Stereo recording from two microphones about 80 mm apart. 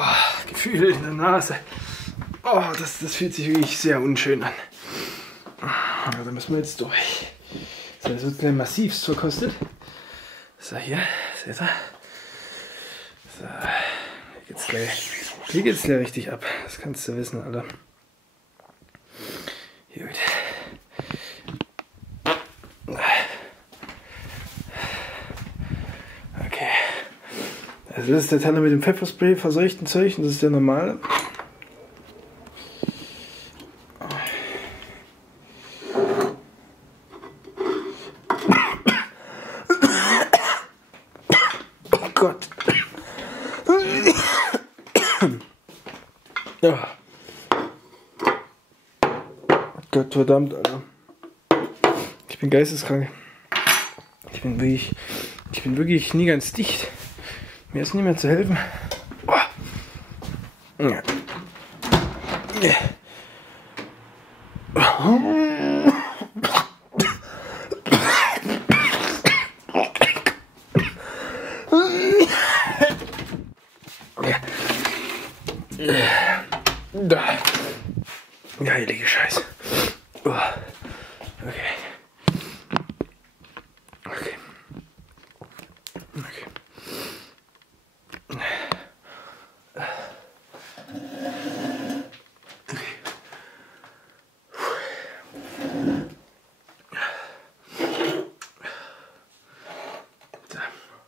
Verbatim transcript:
Oh, Gefühl in der Nase. Oh, das, das fühlt sich wirklich sehr unschön an. Oh, da müssen wir jetzt durch. So, jetzt wird gleich massivst verkostet. So, hier, seht ihr? So, hier geht's gleich, hier geht's gleich richtig ab. Das kannst du wissen, Alter. Gut. Okay. Also das ist der Teller mit dem Pfefferspray verseuchten Zeug und das ist der normale. Oh Gott. Ja. Gott verdammt, Alter. Ich bin geisteskrank. Ich bin wirklich, ich bin wirklich nie ganz dicht. Mir ist niemand zu helfen. Oh. Ja. Da. Heilige Scheiße. Oh. Okay. Okay. Okay.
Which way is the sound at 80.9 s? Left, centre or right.
Centre.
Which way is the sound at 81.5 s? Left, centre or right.
Centre.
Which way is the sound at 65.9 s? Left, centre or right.
Left.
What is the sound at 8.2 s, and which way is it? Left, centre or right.
Speech, left.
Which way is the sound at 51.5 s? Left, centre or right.
Centre.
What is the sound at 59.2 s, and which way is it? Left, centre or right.
Hiccup, centre.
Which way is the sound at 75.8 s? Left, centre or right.
Centre.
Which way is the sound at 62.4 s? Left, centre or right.
Left.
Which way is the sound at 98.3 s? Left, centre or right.
Centre.